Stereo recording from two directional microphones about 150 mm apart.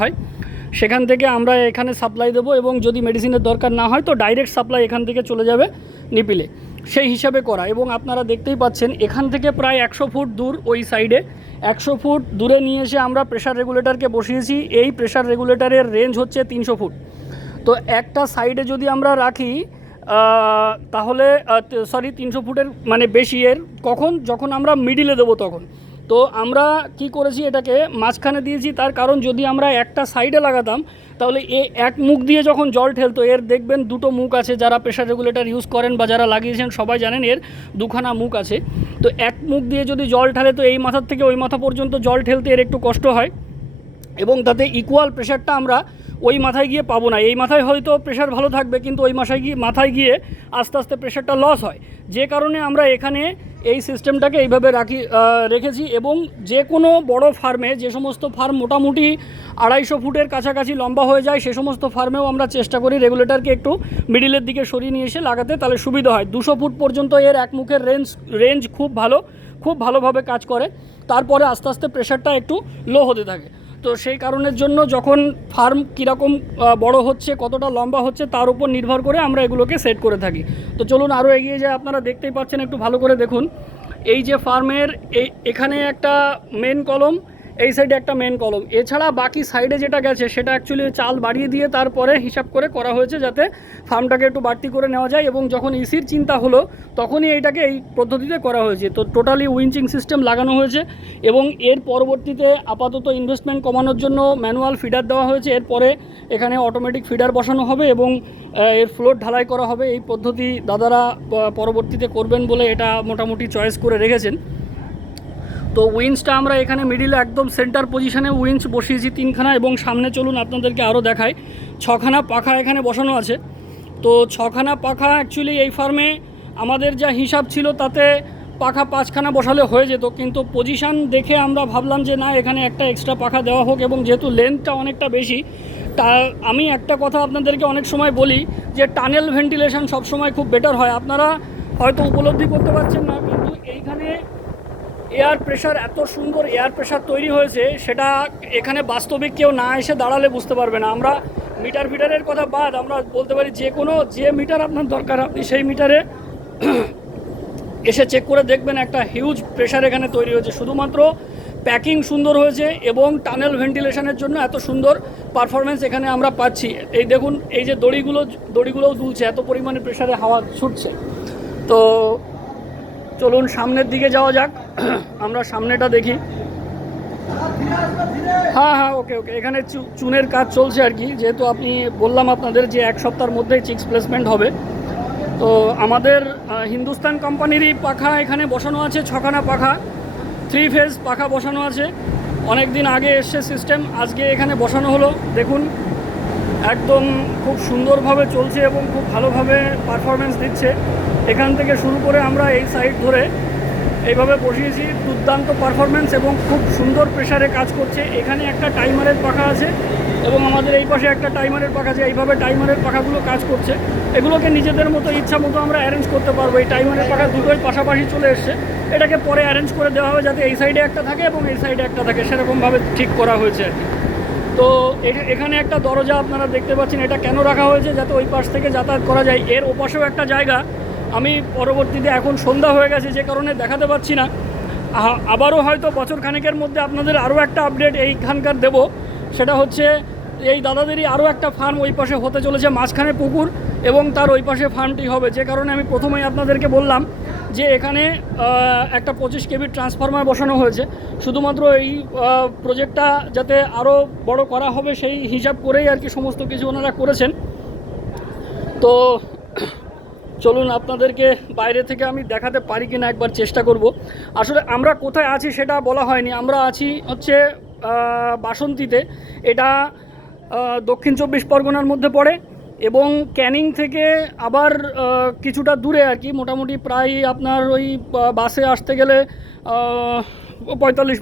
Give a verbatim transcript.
হয় সেখান থেকে আমরা এখানে সাপ্লাই দেবো এবং যদি মেডিসিনের দরকার না হয় তো ডাইরেক্ট সাপ্লাই এখান থেকে চলে যাবে নিপিলে, সেই হিসাবে করা। এবং আপনারা দেখতেই পাচ্ছেন এখান থেকে প্রায় একশো ফুট দূর ওই সাইডে একশো ফুট দূরে নিয়ে এসে আমরা প্রেশার রেগুলেটরকে বসিয়েছি। এই প্রেশার রেগুলেটরের রেঞ্জ হচ্ছে তিনশো ফুট। তো একটা সাইডে যদি আমরা রাখি তাহলে সরি তিনশো ফুটের মানে বেশি এর কখন যখন আমরা মিডিলে দেবো তখন। তো আমরা কি করেছি এটাকে মাঝখানে দিয়েছি, তার কারণ যদি আমরা একটা সাইডে লাগাতাম তাহলে এ এক মুখ দিয়ে যখন জল ঠেলতো, এর দেখবেন দুটো মুখ আছে, যারা প্রেশার রেগুলেটর ইউজ করেন বা যারা লাগিয়েছেন সবাই জানেন এর দুখানা মুখ আছে। তো এক মুখ দিয়ে যদি জল ঢালে তো এই মাথার থেকে ওই মাথা পর্যন্ত জল ঠেলতে এর একটু কষ্ট হয় এবং তাতে ইকুয়াল প্রেশারটা আমরা ওই মাথায় গিয়ে পাবো না। এই মাথায় হয়তো প্রেশার ভালো থাকবে কিন্তু ওই মাথায় গিয়ে মাথায় গিয়ে আস্তে আস্তে প্রেশারটা লস হয়, যে কারণে আমরা এখানে এই সিস্টেমটাকে এইভাবে রাখি রেখেছি। এবং যে কোনো বড় ফার্মে, যে সমস্ত ফার্ম মোটামুটি আড়াইশো ফুটের কাছাকাছি লম্বা হয়ে যায় সে সমস্ত ফার্মেও আমরা চেষ্টা করি রেগুলেটরকে একটু মিডিলের দিকে সরিয়ে নিয়ে এসে লাগাতে, তাহলে সুবিধা হয়। দুশো ফুট পর্যন্ত এর এক মুখের রেঞ্জ রেঞ্জ খুব ভালো, খুব ভালোভাবে কাজ করে। তারপরে আস্তে আস্তে প্রেশারটা একটু লো হতে থাকে। তো সেই কারণের জন্য যখন ফার্ম কীরকম বড় হচ্ছে, কতটা লম্বা হচ্ছে তার উপর নির্ভর করে আমরা এগুলোকে সেট করে থাকি। তো চলুন আরও এগিয়ে যায়, আপনারা দেখতেই পাচ্ছেন, একটু ভালো করে দেখুন। এই যে ফার্মের এই এখানে একটা মেন কলম, এই সাইডে একটা মেন কলম, এছাড়া বাকি সাইডে যেটা গেছে সেটা অ্যাকচুয়ালি চাল বাড়িয়ে দিয়ে তারপরে হিসাব করে করা হয়েছে যাতে ফার্মটাকে একটু বাড়তি করে নেওয়া যায়। এবং যখন ইসির চিন্তা হলো তখনই এইটাকে এই পদ্ধতিতে করা হয়েছে। তো টোটালি উইঞ্চিং সিস্টেম লাগানো হয়েছে এবং এর পরবর্তীতে আপাতত ইনভেস্টমেন্ট কমানোর জন্য ম্যানুয়াল ফিডার দেওয়া হয়েছে। এরপরে এখানে অটোমেটিক ফিডার বসানো হবে এবং এর ফ্লোর ঢালাই করা হবে। এই পদ্ধতি দাদারা পরবর্তীতে করবেন বলে এটা মোটামুটি চয়েস করে রেখেছেন। তো উইঞ্চটা আমরা এখানে মিডিলে একদম সেন্টার পজিশনে উইঞ্চ বসিয়েছি তিনখানা, এবং সামনে চলুন আপনাদেরকে আরও দেখাই। ছখানা পাখা এখানে বসানো আছে। তো ছখানা পাখা অ্যাকচুয়ালি এই ফার্মে আমাদের যা হিসাব ছিল তাতে পাখা পাঁচখানা বসালে হয়ে যেত, কিন্তু পজিশান দেখে আমরা ভাবলাম যে না, এখানে একটা এক্সট্রা পাখা দেওয়া হোক। এবং যেহেতু লেন্থটা অনেকটা বেশি, তা আমি একটা কথা আপনাদেরকে অনেক সময় বলি যে টানেল ভেন্টিলেশন সবসময় খুব বেটার হয়। আপনারা হয়তো উপলব্ধি করতে পারছেন না, কিন্তু এইখানে এয়ার প্রেশার, এত সুন্দর এয়ার প্রেশার তৈরি হয়েছে সেটা এখানে বাস্তবিক কেউ না এসে দাঁড়ালে বুঝতে পারবে না। আমরা মিটার ফিটারের কথা বাদ, আমরা বলতে পারি যে কোনো যে মিটার আপনার দরকার আপনি সেই মিটারে এসে চেক করে দেখবেন একটা হিউজ প্রেশার এখানে তৈরি হয়েছে। শুধুমাত্র প্যাকিং সুন্দর হয়েছে এবং টানেল ভেন্টিলেশনের জন্য এত সুন্দর পারফরমেন্স এখানে আমরা পাচ্ছি। এই দেখুন, এই যে দড়িগুলো দড়িগুলোও দুলছে, এত পরিমাণে প্রেশারে হাওয়া ছুটছে। তো চলুন সামনের দিকে যাওয়া যাক, আমরা সামনেটা দেখি। হ্যাঁ হ্যাঁ ওকে ওকে এখানে চুনের কাজ চলছে আর কি, যেহেতু আপনি বললাম আপনাদের যে এক সপ্তাহের মধ্যেই চিক্স প্লেসমেন্ট হবে। তো আমাদের হিন্দুস্তান কোম্পানিরই পাখা এখানে বসানো আছে, ছখানা পাখা, থ্রি ফেজ পাখা বসানো আছে। অনেক দিন আগে এসছে সিস্টেম, আজকে এখানে বসানো হলো। দেখুন একদম খুব সুন্দরভাবে চলছে এবং খুব ভালোভাবে পারফরমেন্স দিচ্ছে। এখান থেকে শুরু করে আমরা এই সাইড ধরে এইভাবে বসিয়েছি, দুর্দান্ত পারফরমেন্স এবং খুব সুন্দর প্রেশারে কাজ করছে। এখানে একটা টাইমারের পাখা আছে এবং আমাদের এই পাশে একটা টাইমারের পাখা আছে। এইভাবে টাইমারের পাখাগুলো কাজ করছে। এগুলোকে নিজেদের মতো ইচ্ছা মতো আমরা অ্যারেঞ্জ করতে পারবো। এই টাইমারের পাখা দুটোই পাশাপাশি চলে এসছে, এটাকে পরে অ্যারেঞ্জ করে দেওয়া হবে যাতে এই সাইডে একটা থাকে এবং এই সাইডে একটা থাকে, সেরকমভাবে ঠিক করা হয়েছে আর কি। তো এখানে একটা দরজা আপনারা দেখতে পাচ্ছেন, এটা কেন রাখা হয়েছে যাতে ওই পাশ থেকে যাতায়াত করা যায়। এর ওপাশেও একটা জায়গা, আমি পরবর্তীতে এখন সন্ধ্যা হয়ে গেছে যে কারণে দেখাতে পাচ্ছি না, আবারও হয়তো বছর খানেকের মধ্যে আপনাদের আরও একটা আপডেট এইখানকার দেব। সেটা হচ্ছে এই দাদাদেরই আরও একটা ফার্ম ওই পাশে হতে চলেছে, মাঝখানে পুকুর এবং তার ওই পাশে ফার্মটি হবে। যে কারণে আমি প্রথমেই আপনাদেরকে বললাম যে এখানে একটা পঁচিশ কেবির ট্রান্সফরমার বসানো হয়েছে, শুধুমাত্র এই প্রজেক্টটা যাতে আরও বড় করা হবে সেই হিসাব করেই আর কি সমস্ত কিছু ওনারা করেছেন। তো চলুন আপনাদেরকে বাইরে থেকে আমি দেখাতে পারি কিনা একবার চেষ্টা করব। আসলে আমরা কোথায় আছি সেটা বলা হয়নি, আমরা আছি হচ্ছে বাসন্তীতে। এটা দক্ষিণ চব্বিশ পরগনার মধ্যে পড়ে এবং ক্যানিং থেকে আবার কিছুটা দূরে আর কি, মোটামুটি প্রায় আপনার ওই বাসে আসতে গেলে পঁয়তাল্লিশ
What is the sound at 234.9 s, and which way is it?
Speech, 40° left (ahead or behind).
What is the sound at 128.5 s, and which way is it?
Speech, 35° left (ahead or behind).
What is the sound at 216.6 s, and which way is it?
Speech, centre (ahead or behind).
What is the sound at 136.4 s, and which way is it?
Speech, 45° left (ahead or behind).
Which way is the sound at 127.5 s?
20° left (ahead or behind).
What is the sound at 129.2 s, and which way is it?
Speech, 20° left (ahead or behind).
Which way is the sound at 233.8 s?
35° left (ahead or behind).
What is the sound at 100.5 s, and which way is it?
Speech, 45° left (ahead or behind).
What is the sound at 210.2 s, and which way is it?
Speech, 30° left (ahead or behind).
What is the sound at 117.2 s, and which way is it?
Speech, 15° left (ahead or behind).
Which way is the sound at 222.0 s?
10° left (ahead or behind).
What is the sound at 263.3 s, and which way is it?
Speech, 35° left (ahead or behind).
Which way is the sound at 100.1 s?
30° left (ahead or behind).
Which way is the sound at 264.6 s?
15° left (ahead or behind).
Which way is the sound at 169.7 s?
15° right (ahead or behind).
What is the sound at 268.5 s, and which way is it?
Speech, 30° left (ahead or behind).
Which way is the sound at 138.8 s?
25° left (ahead or behind).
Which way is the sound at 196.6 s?
20° left (ahead or behind).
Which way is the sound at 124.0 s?
55° left (ahead or behind).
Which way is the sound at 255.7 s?
25° left (ahead or behind).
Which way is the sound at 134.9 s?
50° left (ahead or behind).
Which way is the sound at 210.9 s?
15° left (ahead or behind).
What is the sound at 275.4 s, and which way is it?
Speech, 20° left (ahead or behind).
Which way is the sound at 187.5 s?
25° left (ahead or behind).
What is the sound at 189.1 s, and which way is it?
Speech, 15° left (ahead or behind).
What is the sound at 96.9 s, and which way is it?
Speech, 25° left (ahead or behind).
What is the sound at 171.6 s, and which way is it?
Speech, 10° left (ahead or behind).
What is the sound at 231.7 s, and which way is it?
Speech, 15° left (ahead or behind).